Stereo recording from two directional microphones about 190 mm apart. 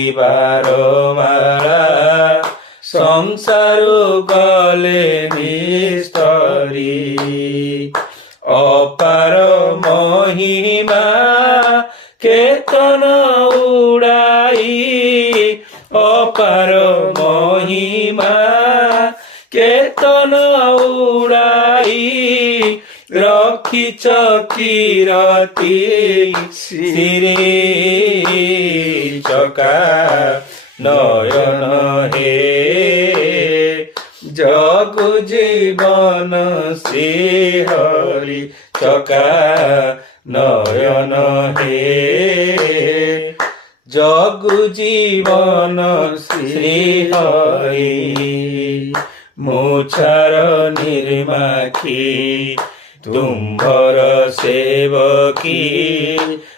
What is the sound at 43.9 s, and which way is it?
Mantra, 20° left (ahead or behind).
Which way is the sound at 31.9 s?
25° left (ahead or behind).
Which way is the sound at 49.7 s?
30° left (ahead or behind).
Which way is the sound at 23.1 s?
30° left (ahead or behind).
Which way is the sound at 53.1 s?
30° left (ahead or behind).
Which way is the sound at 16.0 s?
35° left (ahead or behind).